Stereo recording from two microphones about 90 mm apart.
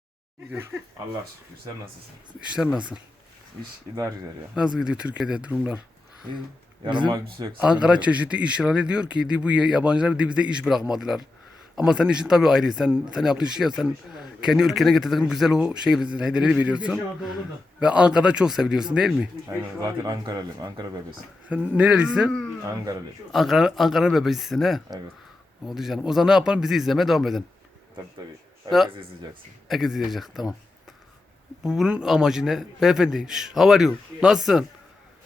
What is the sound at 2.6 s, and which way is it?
A man's voice, 10° right (ahead or behind).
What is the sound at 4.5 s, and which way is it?
A man's voice, 10° right (ahead or behind).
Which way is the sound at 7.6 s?
10° right (ahead or behind).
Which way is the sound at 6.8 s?
60° right (ahead or behind).